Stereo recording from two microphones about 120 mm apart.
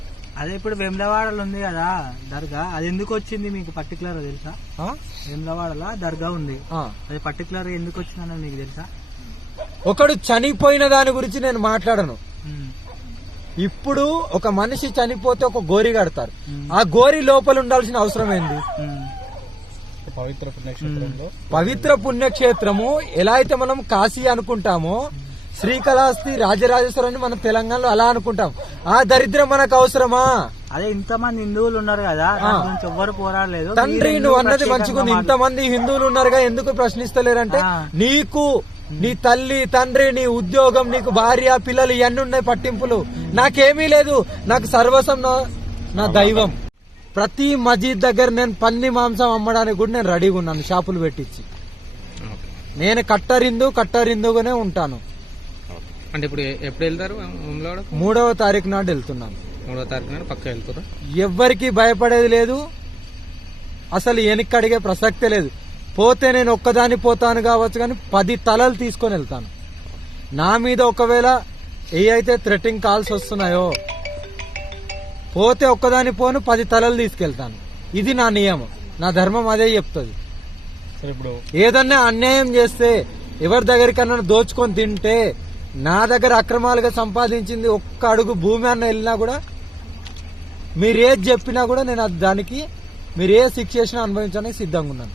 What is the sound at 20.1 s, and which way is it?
Speech, 70° right (ahead or behind).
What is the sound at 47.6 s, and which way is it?
Speech, centre (ahead or behind).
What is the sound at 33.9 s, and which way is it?
Speech, 10° left (ahead or behind).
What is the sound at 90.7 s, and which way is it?
A man's voice, centre (ahead or behind).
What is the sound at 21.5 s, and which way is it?
Speech, 5° right (ahead or behind).